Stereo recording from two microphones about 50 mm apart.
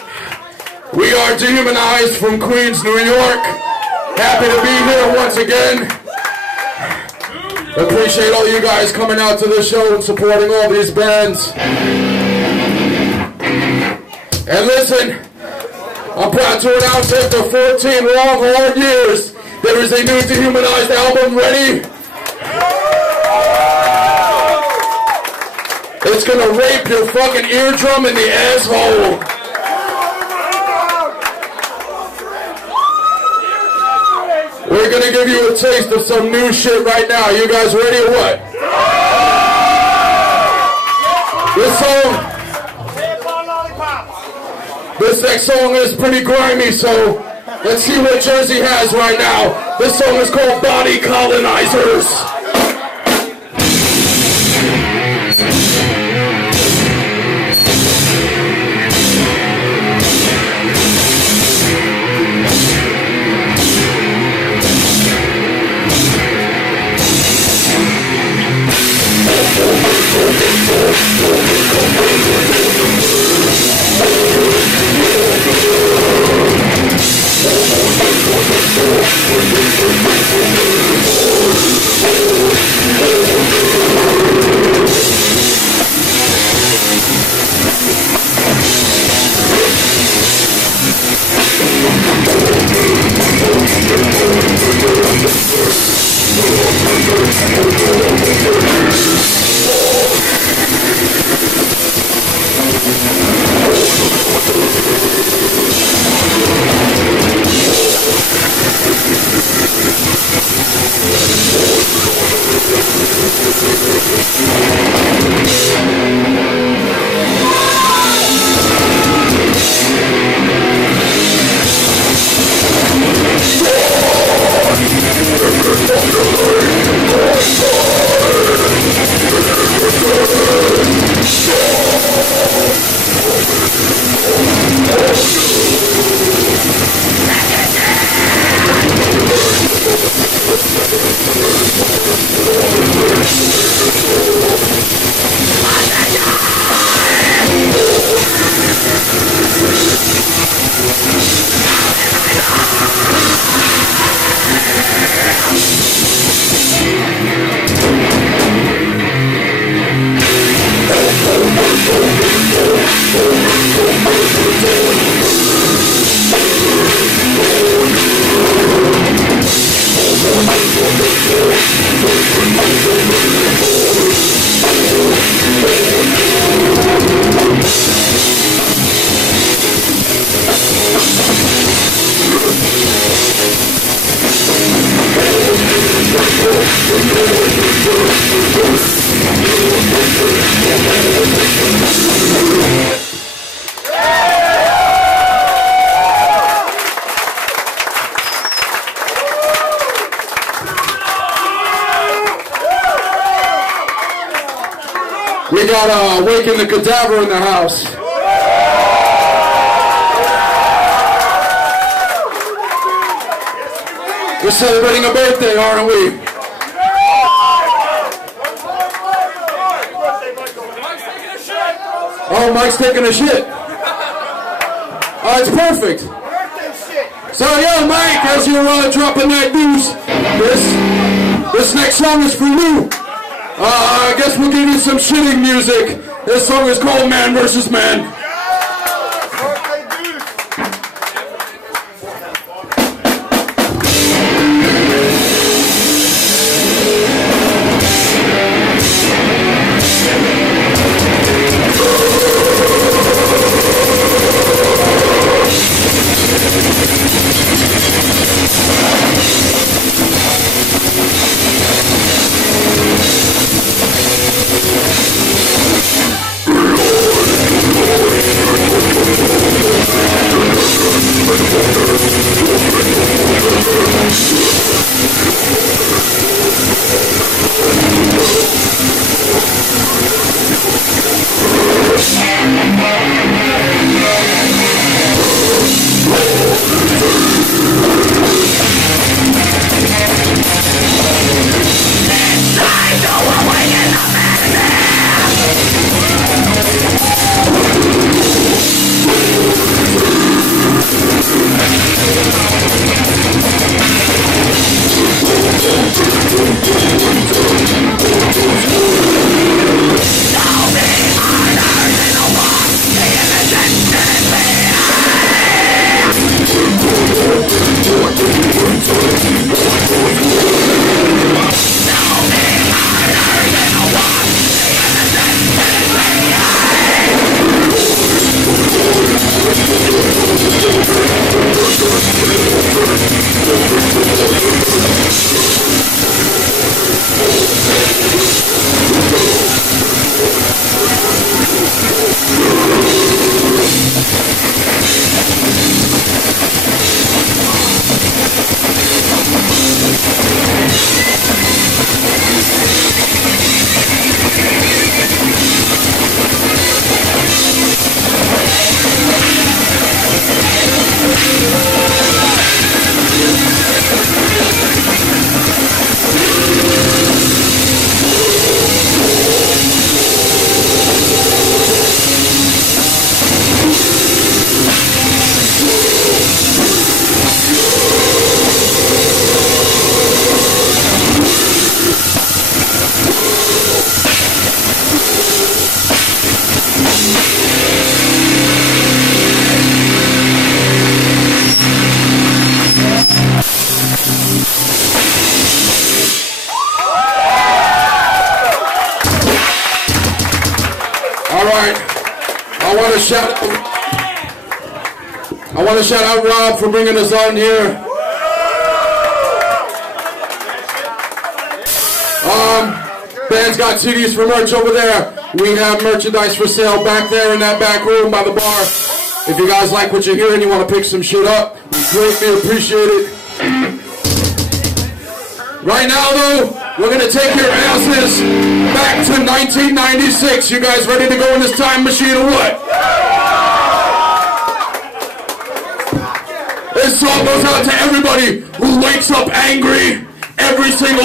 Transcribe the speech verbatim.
We are Demonized from Queens, New York. Happy to be here once again. Appreciate all you guys coming out to the show and supporting all these bands. And listen, I'm proud to announce after fourteen long, hard years, there is a new Dehumanized album ready. It's gonna rape your fucking eardrum in the asshole. We're gonna give you a taste of some new shit right now. You guys ready or what? This song, this next song is pretty grimy, so let's see what Jersey has right now. This song is called Body Colonizers. We got uh, Waking the Cadaver in the house. We're celebrating a birthday, aren't we? Oh, Mike's taking a shit. Oh, it's perfect. So, yo, Mike, as you're uh, dropping that news, this this next song is for you. Uh, I guess we'll give you some shitting music. This song is called Man versus Man. I want to shout I want to shout out Rob for bringing us on here. Um, band's got C Ds for merch over there. We have merchandise for sale back there in that back room by the bar. If you guys like what you're hearing and you want to pick some shit up, we greatly appreciate it. Right now, though, we're going to take your asses back to nineteen ninety-six. You guys ready to go in this time machine or what? This song goes out to everybody who wakes up angry every single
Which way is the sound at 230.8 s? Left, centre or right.
Centre.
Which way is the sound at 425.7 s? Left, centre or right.
Right.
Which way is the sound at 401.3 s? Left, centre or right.
Right.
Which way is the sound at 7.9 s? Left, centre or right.
Right.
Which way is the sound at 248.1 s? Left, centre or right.
Centre.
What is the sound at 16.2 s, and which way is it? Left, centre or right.
Speech, right.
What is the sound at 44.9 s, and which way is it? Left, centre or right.
A man's voice, right.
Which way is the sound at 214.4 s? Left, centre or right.
Right.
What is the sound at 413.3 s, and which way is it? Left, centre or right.
A man's voice, right.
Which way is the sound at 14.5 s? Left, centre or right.
Right.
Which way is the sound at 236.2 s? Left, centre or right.
Right.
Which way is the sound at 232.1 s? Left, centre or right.
Right.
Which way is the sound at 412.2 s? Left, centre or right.
Right.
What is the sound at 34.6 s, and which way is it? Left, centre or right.
A man's voice, right.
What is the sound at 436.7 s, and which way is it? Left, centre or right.
A man's voice, right.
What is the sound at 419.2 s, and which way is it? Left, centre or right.
A man's voice, right.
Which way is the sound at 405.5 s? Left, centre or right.
Right.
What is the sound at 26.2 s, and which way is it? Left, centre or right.
A man's voice, right.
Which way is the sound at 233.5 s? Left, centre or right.
Right.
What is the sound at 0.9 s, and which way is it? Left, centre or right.
A man's voice, right.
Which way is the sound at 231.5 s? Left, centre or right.
Right.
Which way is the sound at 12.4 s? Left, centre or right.
Centre.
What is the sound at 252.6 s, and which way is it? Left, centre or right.
Engine, right.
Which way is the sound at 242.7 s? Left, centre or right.
Right.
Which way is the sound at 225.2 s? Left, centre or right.
Right.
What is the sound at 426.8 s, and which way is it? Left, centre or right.
A man's voice, right.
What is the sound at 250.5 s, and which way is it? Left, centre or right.
Train, centre.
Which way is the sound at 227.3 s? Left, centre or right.
Right.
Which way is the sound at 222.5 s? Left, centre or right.
Right.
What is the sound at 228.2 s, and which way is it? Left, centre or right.
A man's voice, right.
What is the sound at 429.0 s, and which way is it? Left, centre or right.
A man's voice, right.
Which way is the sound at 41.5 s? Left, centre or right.
Right.